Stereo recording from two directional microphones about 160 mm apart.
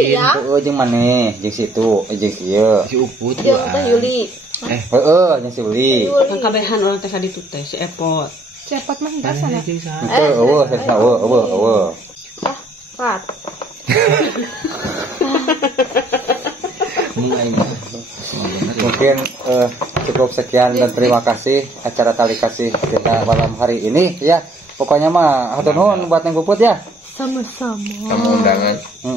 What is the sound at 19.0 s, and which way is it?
Speech, 15° right (ahead or behind).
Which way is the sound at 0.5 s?
20° right (ahead or behind).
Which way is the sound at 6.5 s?
70° left (ahead or behind).